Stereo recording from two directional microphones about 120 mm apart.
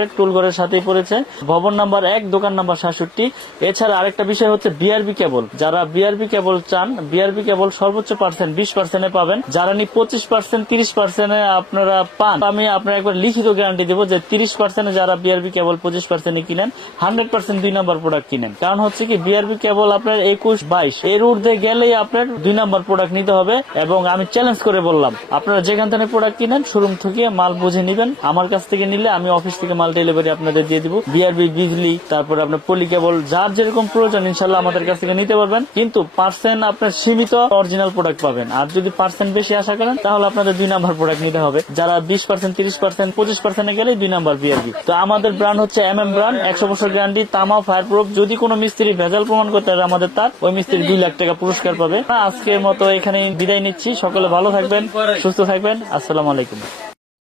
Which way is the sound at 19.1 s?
45° right (ahead or behind).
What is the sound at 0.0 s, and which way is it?
Speech, 40° right (ahead or behind).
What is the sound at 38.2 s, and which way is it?
Speech, 40° right (ahead or behind).